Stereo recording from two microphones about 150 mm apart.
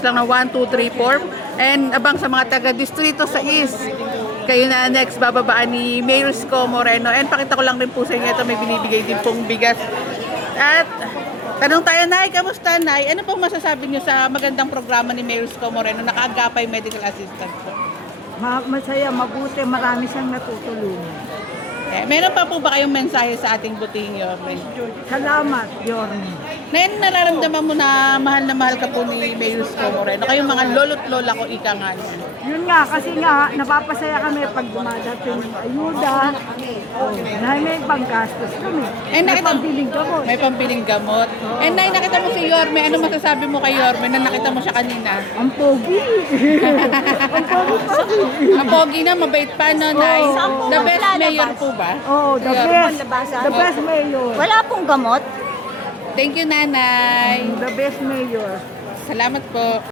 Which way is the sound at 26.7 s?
35° left (ahead or behind).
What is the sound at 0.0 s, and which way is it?
A woman's voice, 20° left (ahead or behind).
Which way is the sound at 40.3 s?
40° left (ahead or behind).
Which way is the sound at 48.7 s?
35° left (ahead or behind).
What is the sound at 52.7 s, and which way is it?
A woman's voice, 10° left (ahead or behind).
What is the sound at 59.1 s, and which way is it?
A woman's voice, 35° left (ahead or behind).